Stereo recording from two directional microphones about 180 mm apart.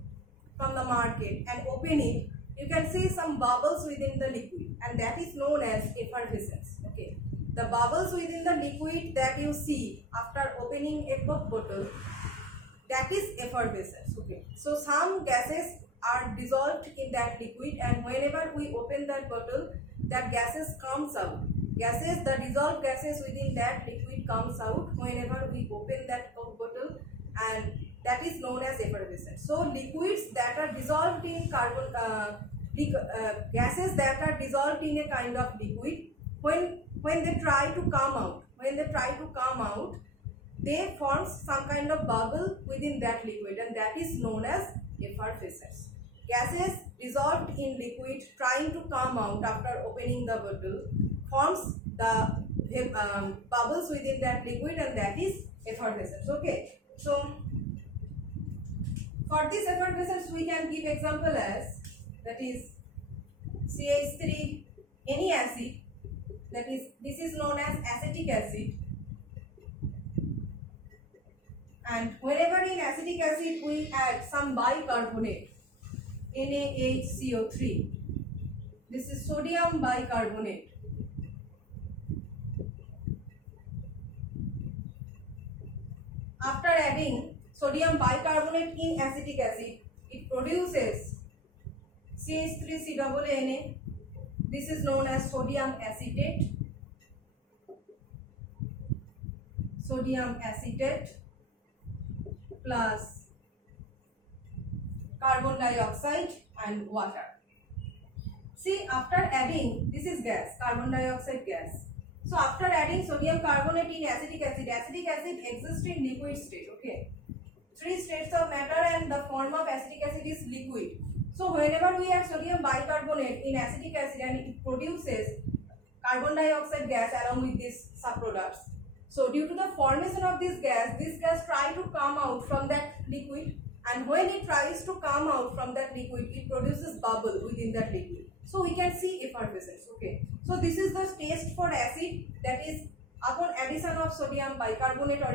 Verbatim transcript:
from the market and open it, you can see some bubbles within the liquid, and that is known as effervescence. Okay, the bubbles within the liquid that you see after opening a Coke bottle, that is effervescence. Okay, so some gases are dissolved in that liquid, and whenever we open that bottle, that gases comes out. Gases, the dissolved gases within that liquid comes out whenever we open that Coke bottle, and that is known as effervescence. So liquids that are dissolved in carbon, uh, uh, gases that are dissolved in a kind of liquid, when when they try to come out, when they try to come out, they form some kind of bubble within that liquid, and that is known as effervescence. Gases dissolved in liquid trying to come out after opening the bottle forms the um, bubbles within that liquid, and that is effervescence. Okay, so for this effervescence we can give example as, that is C H three, any acid, that is this is known as acetic acid, and whenever in acetic acid we add some bicarbonate, N A H C O three, this is sodium bicarbonate. After adding sodium bicarbonate in acetic acid, it produces C H three C A A N A. This is known as sodium acetate. Sodium acetate plus carbon dioxide and water. See, after adding, this is gas, carbon dioxide gas. So after adding sodium carbonate in acetic acid, acetic acid exists in liquid state. Okay, three states of matter, and the form of acetic acid is liquid. So whenever we add sodium bicarbonate in acetic acid, and it produces carbon dioxide gas along with these subproducts. So due to the formation of this gas, this gas tries to come out from that liquid, and when it tries to come out from that liquid, it produces bubble within that liquid. So we can see effervescence. Okay, so this is the test for acid, that is upon addition of sodium bicarbonate or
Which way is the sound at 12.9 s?
15° right (ahead or behind).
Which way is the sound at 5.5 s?
15° right (ahead or behind).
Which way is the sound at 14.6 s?
20° right (ahead or behind).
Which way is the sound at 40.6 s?
15° right (ahead or behind).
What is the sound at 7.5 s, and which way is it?
A woman's voice, 20° right (ahead or behind).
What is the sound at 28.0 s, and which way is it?
A woman's voice, 15° right (ahead or behind).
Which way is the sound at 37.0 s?
15° right (ahead or behind).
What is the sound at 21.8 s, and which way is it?
A woman's voice, 15° right (ahead or behind).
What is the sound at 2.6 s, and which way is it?
A woman's voice, 15° right (ahead or behind).